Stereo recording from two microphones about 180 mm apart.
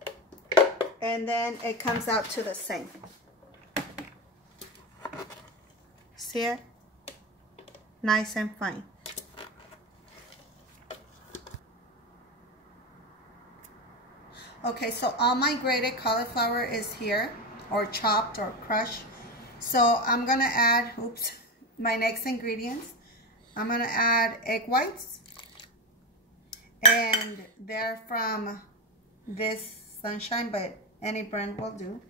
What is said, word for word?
and then it comes out to the same. See it? Nice and fine. Okay, so all my grated cauliflower is here, or chopped or crushed. So I'm gonna add, oops, my next ingredients. I'm gonna add egg whites, and they're from this Sunshine, but any brand will do.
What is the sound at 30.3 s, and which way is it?
Speech, 35° left (ahead or behind).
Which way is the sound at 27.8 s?
55° left (ahead or behind).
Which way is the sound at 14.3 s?
70° left (ahead or behind).